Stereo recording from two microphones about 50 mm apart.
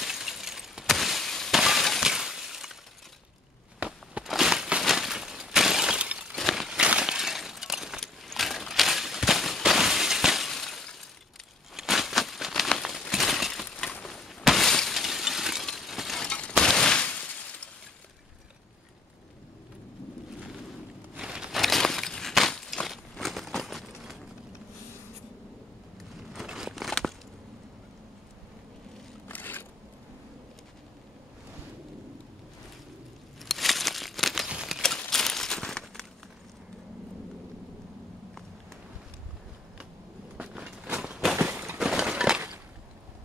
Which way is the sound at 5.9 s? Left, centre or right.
Centre.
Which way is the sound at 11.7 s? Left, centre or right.
Centre.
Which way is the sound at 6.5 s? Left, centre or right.
Centre.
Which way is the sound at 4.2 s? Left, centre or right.
Centre.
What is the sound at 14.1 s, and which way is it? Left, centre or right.
Shatter, centre.